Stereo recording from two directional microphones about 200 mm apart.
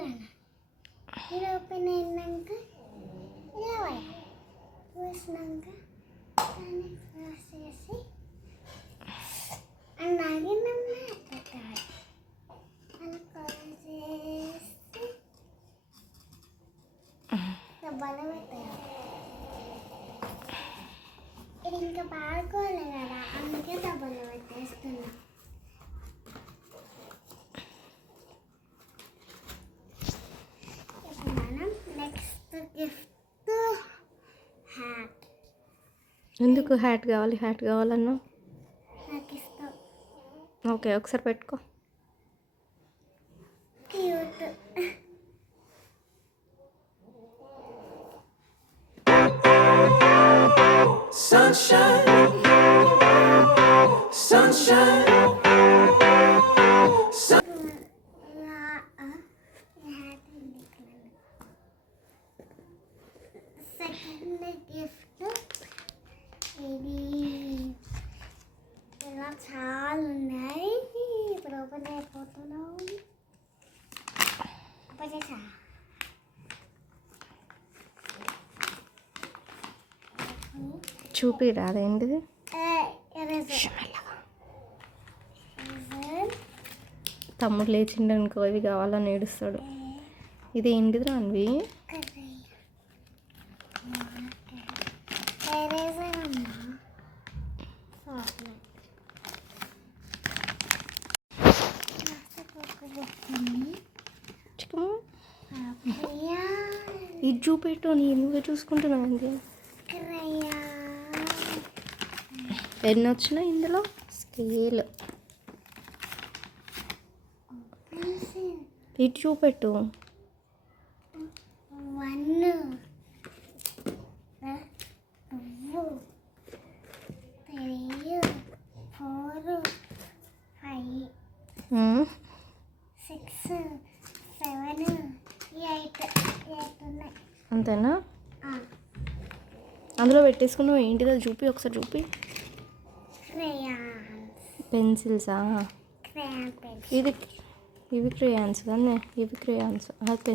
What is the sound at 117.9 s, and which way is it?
Babbling, 15° right (ahead or behind).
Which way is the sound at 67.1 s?
5° right (ahead or behind).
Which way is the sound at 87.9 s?
10° right (ahead or behind).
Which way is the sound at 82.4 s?
5° right (ahead or behind).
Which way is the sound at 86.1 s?
Centre (ahead or behind).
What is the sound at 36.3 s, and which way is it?
A woman's voice, centre (ahead or behind).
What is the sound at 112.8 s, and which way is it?
Speech, centre (ahead or behind).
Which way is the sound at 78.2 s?
5° right (ahead or behind).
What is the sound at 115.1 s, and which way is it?
Typing, 15° right (ahead or behind).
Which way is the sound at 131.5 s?
10° right (ahead or behind).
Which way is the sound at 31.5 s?
10° right (ahead or behind).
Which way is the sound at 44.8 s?
5° right (ahead or behind).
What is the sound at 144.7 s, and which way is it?
Speech, 25° right (ahead or behind).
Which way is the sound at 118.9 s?
35° right (ahead or behind).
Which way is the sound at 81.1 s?
5° right (ahead or behind).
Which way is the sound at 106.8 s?
15° right (ahead or behind).